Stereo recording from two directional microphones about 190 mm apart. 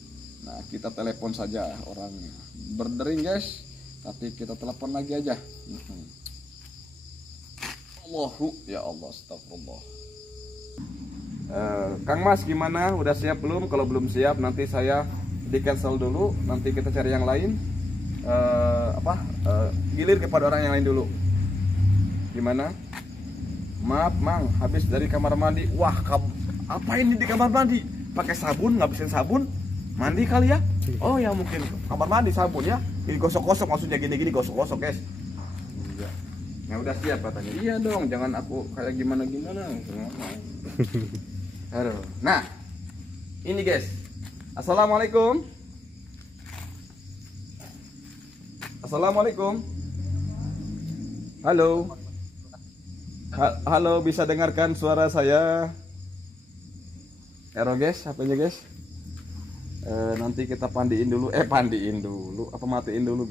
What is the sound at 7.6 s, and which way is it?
Cricket, centre (ahead or behind).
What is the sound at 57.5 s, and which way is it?
A man's voice, 20° right (ahead or behind).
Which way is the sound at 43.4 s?
10° right (ahead or behind).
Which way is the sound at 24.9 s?
10° right (ahead or behind).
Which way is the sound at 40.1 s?
Centre (ahead or behind).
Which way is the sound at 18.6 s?
15° left (ahead or behind).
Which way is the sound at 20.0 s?
15° right (ahead or behind).